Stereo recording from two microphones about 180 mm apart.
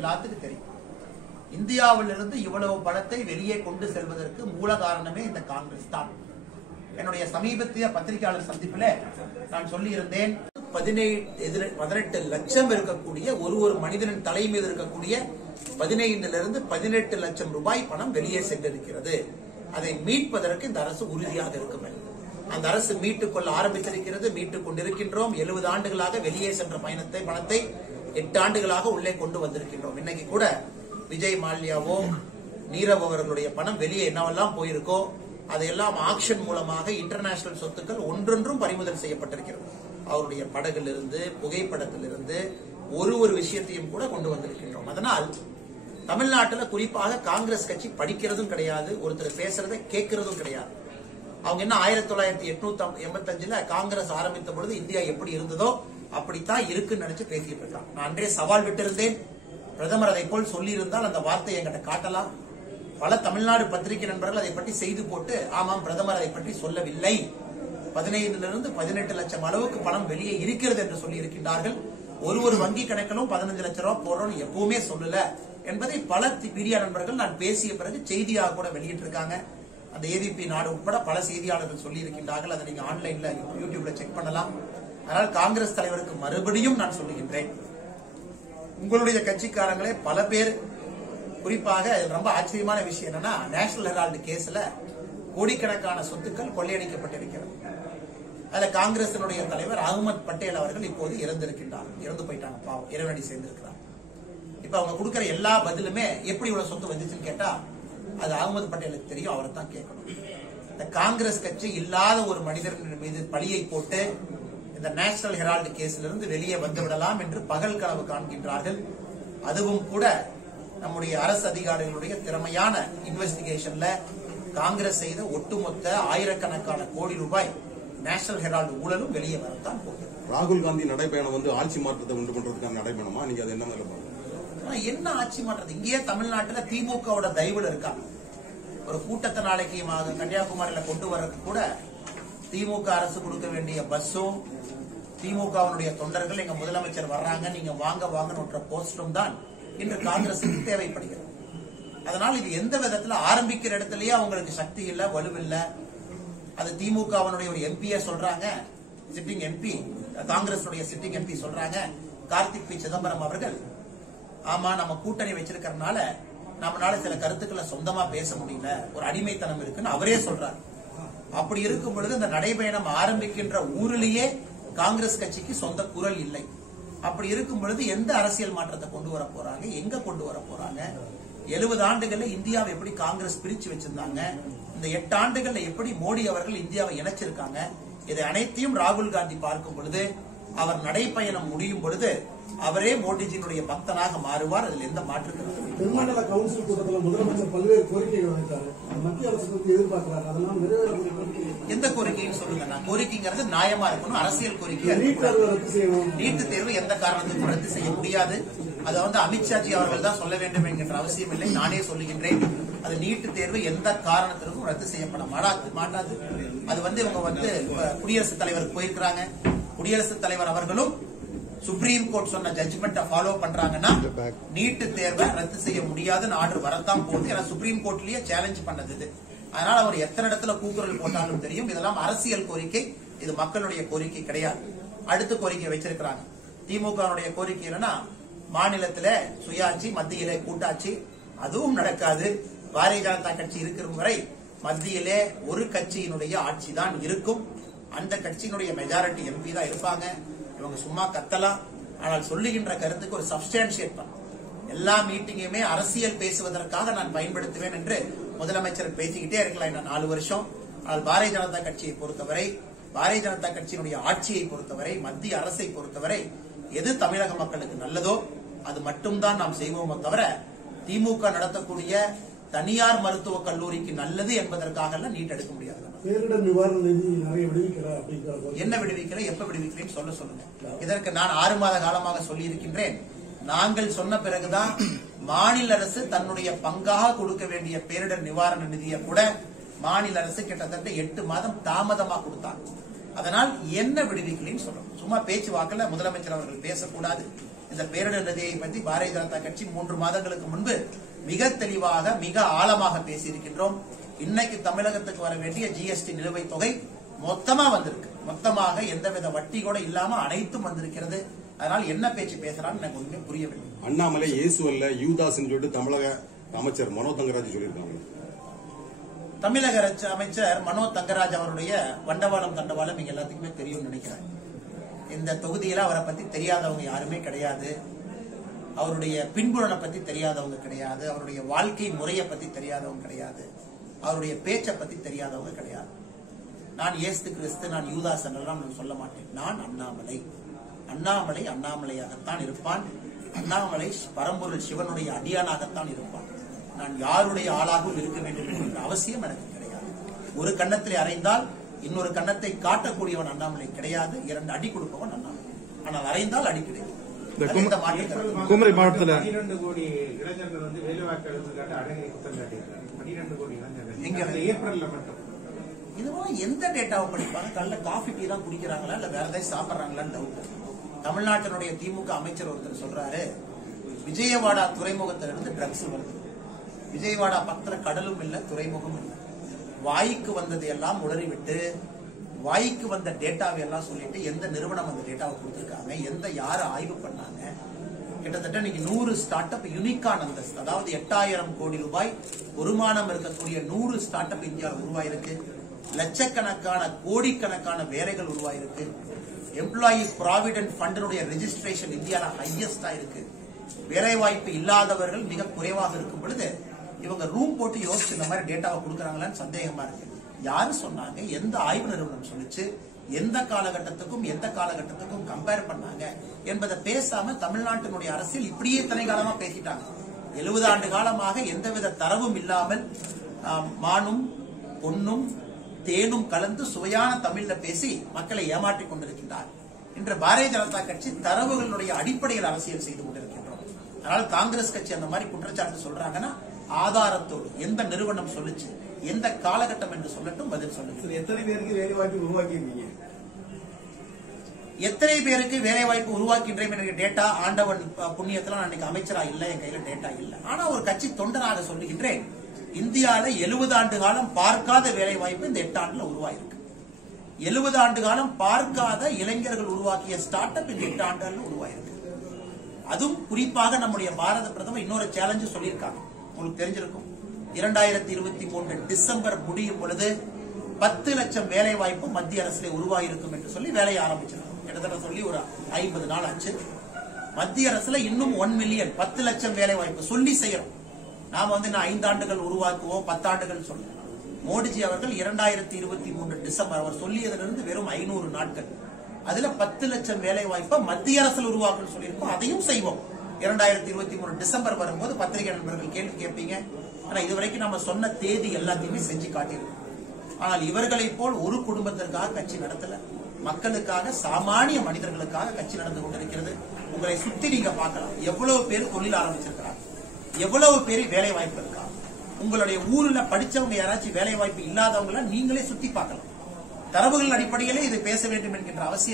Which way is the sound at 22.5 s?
Centre (ahead or behind).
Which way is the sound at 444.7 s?
Centre (ahead or behind).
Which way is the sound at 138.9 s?
Centre (ahead or behind).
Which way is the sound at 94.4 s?
Centre (ahead or behind).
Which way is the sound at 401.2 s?
Centre (ahead or behind).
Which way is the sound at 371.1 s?
Centre (ahead or behind).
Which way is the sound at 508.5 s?
Centre (ahead or behind).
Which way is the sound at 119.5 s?
Centre (ahead or behind).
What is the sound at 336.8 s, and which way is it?
A man's voice, centre (ahead or behind).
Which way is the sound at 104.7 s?
Centre (ahead or behind).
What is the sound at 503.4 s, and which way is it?
Speech, centre (ahead or behind).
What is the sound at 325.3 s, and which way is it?
A man's voice, centre (ahead or behind).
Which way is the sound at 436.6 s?
Centre (ahead or behind).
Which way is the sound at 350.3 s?
Centre (ahead or behind).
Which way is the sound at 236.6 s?
Centre (ahead or behind).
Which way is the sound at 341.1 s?
Centre (ahead or behind).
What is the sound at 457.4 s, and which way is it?
A man's voice, centre (ahead or behind).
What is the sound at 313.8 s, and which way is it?
A man's voice, 55° left (ahead or behind).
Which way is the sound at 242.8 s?
Centre (ahead or behind).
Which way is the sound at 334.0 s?
Centre (ahead or behind).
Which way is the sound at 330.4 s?
Centre (ahead or behind).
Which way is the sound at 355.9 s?
Centre (ahead or behind).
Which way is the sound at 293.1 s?
Centre (ahead or behind).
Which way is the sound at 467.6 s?
Centre (ahead or behind).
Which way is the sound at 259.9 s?
Centre (ahead or behind).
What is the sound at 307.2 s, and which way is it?
A man's voice, centre (ahead or behind).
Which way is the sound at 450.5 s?
Centre (ahead or behind).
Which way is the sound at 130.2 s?
60° left (ahead or behind).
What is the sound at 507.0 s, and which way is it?
Speech, centre (ahead or behind).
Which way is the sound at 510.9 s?
Centre (ahead or behind).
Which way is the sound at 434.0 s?
Centre (ahead or behind).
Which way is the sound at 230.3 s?
Centre (ahead or behind).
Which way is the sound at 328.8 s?
Centre (ahead or behind).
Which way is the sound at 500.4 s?
Centre (ahead or behind).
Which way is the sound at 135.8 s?
Centre (ahead or behind).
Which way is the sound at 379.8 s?
Centre (ahead or behind).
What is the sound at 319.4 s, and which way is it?
A man's voice, centre (ahead or behind).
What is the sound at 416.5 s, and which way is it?
A man's voice, centre (ahead or behind).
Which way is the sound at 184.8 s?
Centre (ahead or behind).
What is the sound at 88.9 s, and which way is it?
A man's voice, centre (ahead or behind).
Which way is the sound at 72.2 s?
Centre (ahead or behind).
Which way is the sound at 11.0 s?
Centre (ahead or behind).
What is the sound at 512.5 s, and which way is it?
Speech, centre (ahead or behind).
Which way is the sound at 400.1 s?
Centre (ahead or behind).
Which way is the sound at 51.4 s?
Centre (ahead or behind).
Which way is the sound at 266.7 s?
Centre (ahead or behind).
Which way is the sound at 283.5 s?
Centre (ahead or behind).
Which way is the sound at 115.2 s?
Centre (ahead or behind).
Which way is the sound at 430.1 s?
Centre (ahead or behind).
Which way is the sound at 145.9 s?
Centre (ahead or behind).